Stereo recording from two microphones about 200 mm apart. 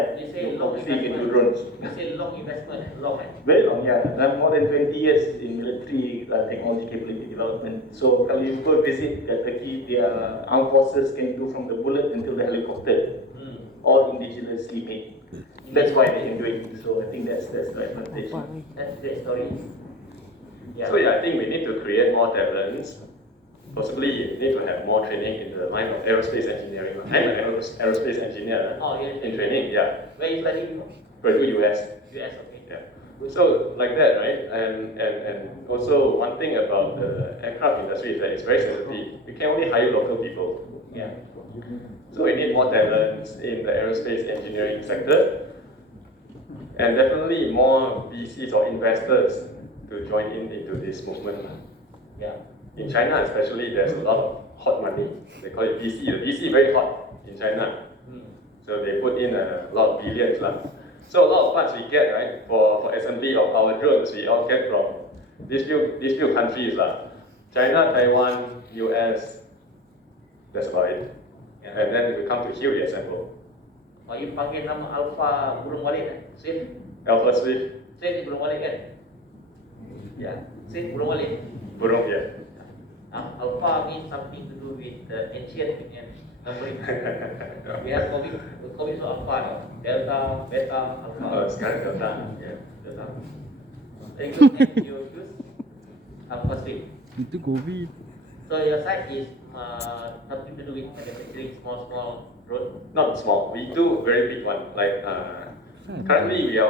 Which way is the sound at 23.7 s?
55° left (ahead or behind).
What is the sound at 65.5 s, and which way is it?
A man's voice, 60° left (ahead or behind).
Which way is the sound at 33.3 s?
55° left (ahead or behind).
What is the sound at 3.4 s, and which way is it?
A man's voice, 55° left (ahead or behind).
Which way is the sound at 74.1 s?
60° left (ahead or behind).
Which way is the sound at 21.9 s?
55° left (ahead or behind).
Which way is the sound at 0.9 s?
55° left (ahead or behind).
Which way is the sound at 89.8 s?
55° left (ahead or behind).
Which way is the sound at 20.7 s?
55° left (ahead or behind).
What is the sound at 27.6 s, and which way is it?
A man's voice, 60° left (ahead or behind).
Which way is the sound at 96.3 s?
60° left (ahead or behind).